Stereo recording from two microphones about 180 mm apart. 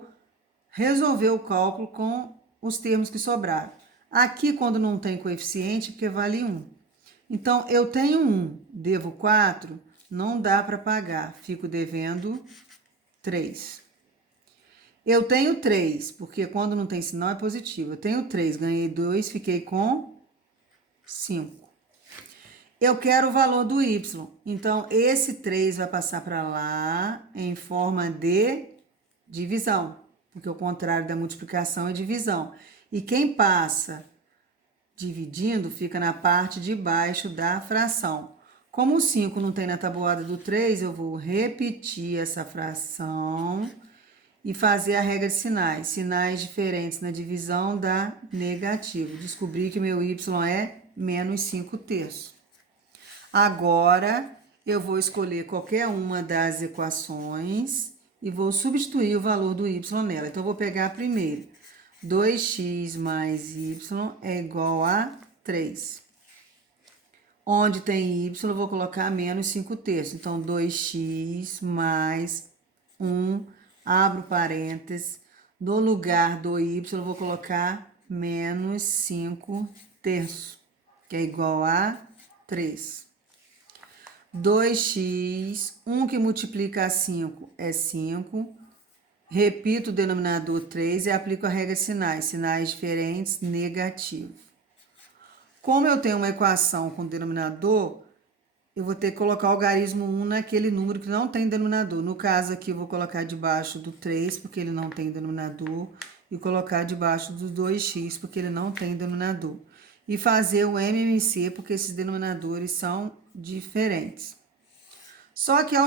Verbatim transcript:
resolver o cálculo com os termos que sobraram. Aqui, quando não tem coeficiente, porque vale um. Então, eu tenho um, devo quatro, não dá para pagar, fico devendo três. Eu tenho três, porque quando não tem sinal é positivo. Eu tenho três, ganhei dois, fiquei com cinco. Eu quero o valor do y, então esse três vai passar para lá em forma de divisão, porque o contrário da multiplicação é divisão. E quem passa dividindo fica na parte de baixo da fração. Como o cinco não tem na tabuada do três, eu vou repetir essa fração e fazer a regra de sinais. Sinais diferentes na divisão dá negativo. Descobri que meu y é menos cinco terços. Agora, eu vou escolher qualquer uma das equações e vou substituir o valor do y nela. Então, eu vou pegar a primeira. dois x mais y é igual a três. Onde tem y, eu vou colocar menos cinco terços. Então, dois x mais um, abro parênteses. No lugar do y, eu vou colocar menos cinco terços, que é igual a três. dois x, um que multiplica a cinco é cinco. Repito o denominador três e aplico a regra de sinais. Sinais diferentes, negativo. Como eu tenho uma equação com denominador, eu vou ter que colocar o algarismo um naquele número que não tem denominador. No caso aqui, eu vou colocar debaixo do três, porque ele não tem denominador, e colocar debaixo do dois x, porque ele não tem denominador. E fazer o M M C, porque esses denominadores são diferentes. Só que ao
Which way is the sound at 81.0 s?
50° right (ahead or behind).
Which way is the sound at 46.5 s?
55° right (ahead or behind).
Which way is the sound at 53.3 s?
65° right (ahead or behind).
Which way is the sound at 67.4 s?
45° right (ahead or behind).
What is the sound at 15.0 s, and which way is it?
Speech, 55° right (ahead or behind).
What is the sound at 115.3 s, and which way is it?
Speech, 55° right (ahead or behind).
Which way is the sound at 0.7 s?
55° right (ahead or behind).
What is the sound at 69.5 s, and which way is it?
Speech, 50° right (ahead or behind).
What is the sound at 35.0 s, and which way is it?
Speech, 50° right (ahead or behind).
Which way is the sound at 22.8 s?
55° right (ahead or behind).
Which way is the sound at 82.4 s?
50° right (ahead or behind).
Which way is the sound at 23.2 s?
50° right (ahead or behind).